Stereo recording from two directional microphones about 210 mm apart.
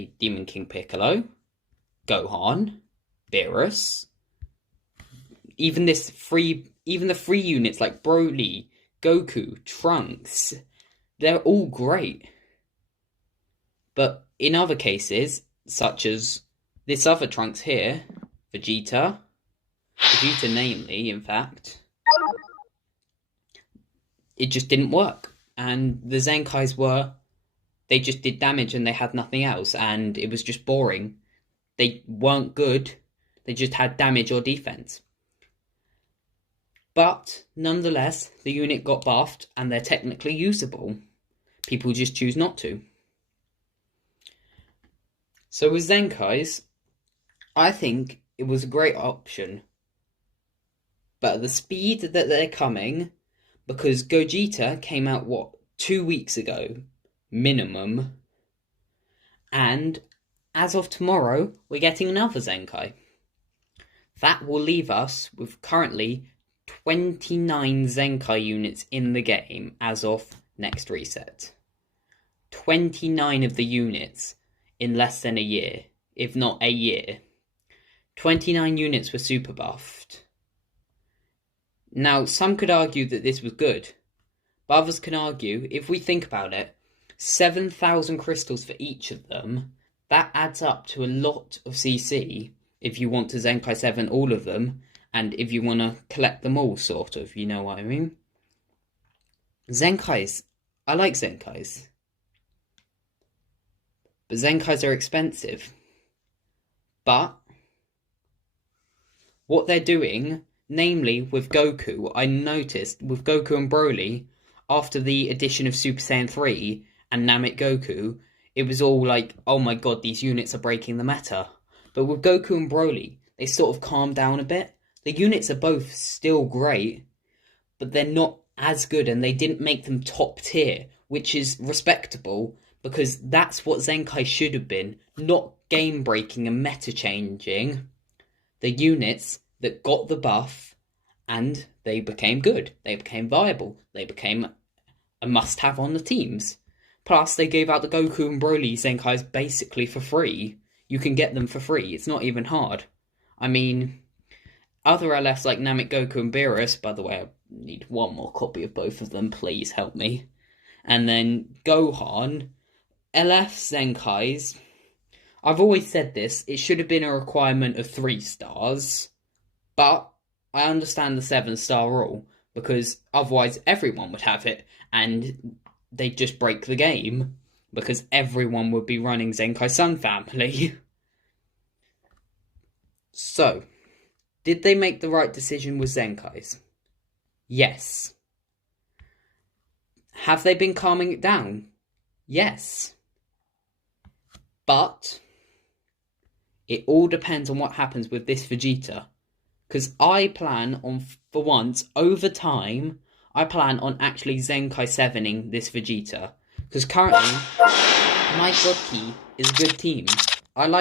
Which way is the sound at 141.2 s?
35° left (ahead or behind).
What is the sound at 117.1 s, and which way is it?
Speech, 35° left (ahead or behind).